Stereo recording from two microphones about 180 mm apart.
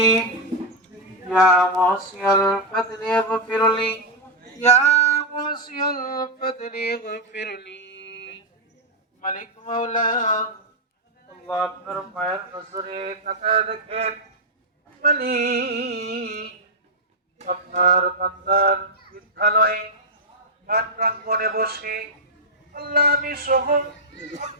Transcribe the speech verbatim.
يا موسع الفضل اغفر لي يا موسع الفضل اغفر لي ملك مولا الله أكبر পায়ের নজরে তাকায় দেখেন মালিক আপনার বান্দার বিদ্যালয়ে মাঠ প্রাঙ্গণে বসে আল্লাহ আমি সহ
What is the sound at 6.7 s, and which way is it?
Mantra, 60° left (ahead or behind).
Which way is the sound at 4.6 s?
35° left (ahead or behind).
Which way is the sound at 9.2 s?
50° left (ahead or behind).